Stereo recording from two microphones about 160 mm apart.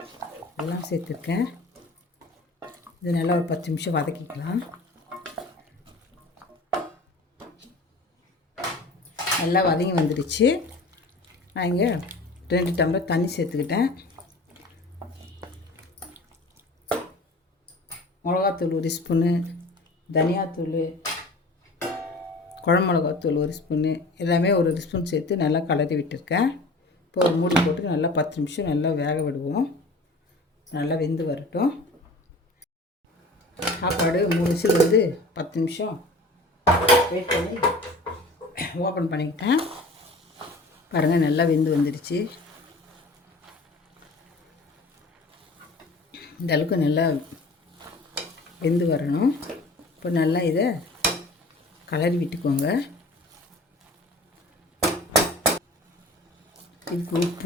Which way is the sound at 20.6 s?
65° left (ahead or behind).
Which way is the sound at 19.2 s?
90° left.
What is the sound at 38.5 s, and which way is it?
Speech, 75° left (ahead or behind).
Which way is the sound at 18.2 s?
65° left (ahead or behind).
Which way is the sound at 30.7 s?
90° left.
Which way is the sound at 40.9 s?
90° left.